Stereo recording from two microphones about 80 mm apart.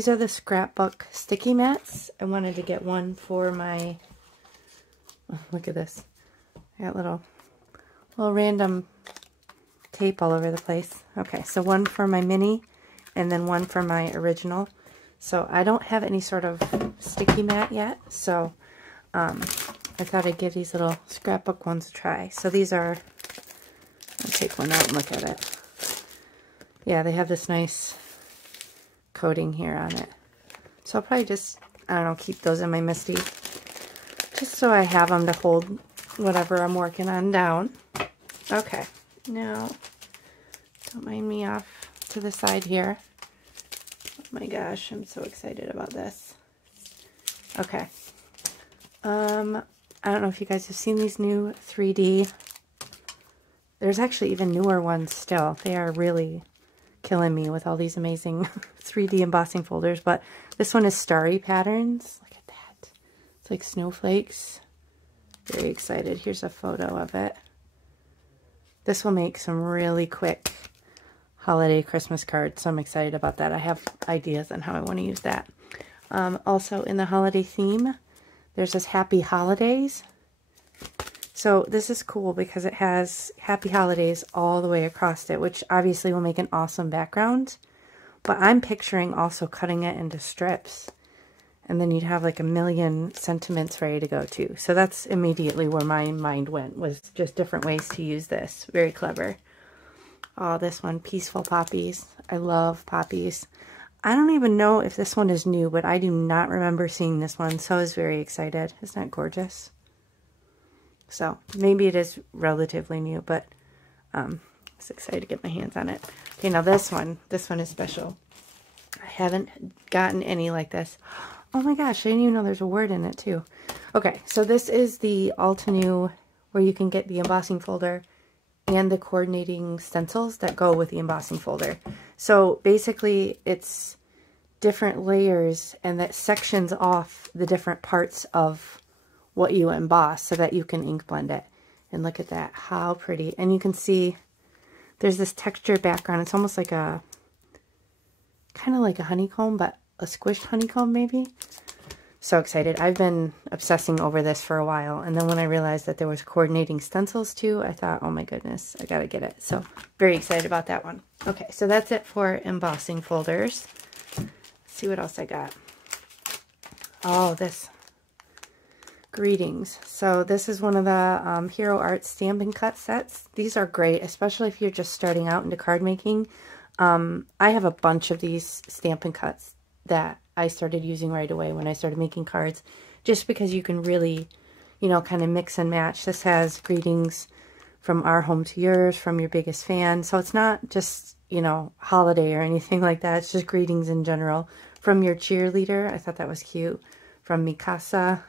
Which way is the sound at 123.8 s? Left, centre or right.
Right.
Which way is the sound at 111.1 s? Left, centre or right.
Right.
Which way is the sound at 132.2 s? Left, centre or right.
Right.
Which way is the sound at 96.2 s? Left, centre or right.
Right.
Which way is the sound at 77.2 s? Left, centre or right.
Right.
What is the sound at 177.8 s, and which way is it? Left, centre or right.
A woman's voice, right.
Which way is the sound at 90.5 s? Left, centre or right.
Right.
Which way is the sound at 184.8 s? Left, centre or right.
Right.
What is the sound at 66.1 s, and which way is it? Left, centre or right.
Speech, right.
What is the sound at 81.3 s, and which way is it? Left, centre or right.
Speech, right.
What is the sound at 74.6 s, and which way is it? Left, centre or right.
Speech, centre.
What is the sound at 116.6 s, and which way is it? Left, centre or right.
Speech, right.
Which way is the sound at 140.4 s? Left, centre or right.
Right.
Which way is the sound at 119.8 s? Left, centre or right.
Centre.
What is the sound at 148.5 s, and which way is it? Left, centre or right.
Speech, right.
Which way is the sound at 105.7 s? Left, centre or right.
Right.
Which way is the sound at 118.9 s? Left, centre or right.
Left.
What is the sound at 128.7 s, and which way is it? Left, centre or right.
Speech, right.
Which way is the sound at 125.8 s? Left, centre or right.
Right.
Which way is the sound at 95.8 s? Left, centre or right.
Right.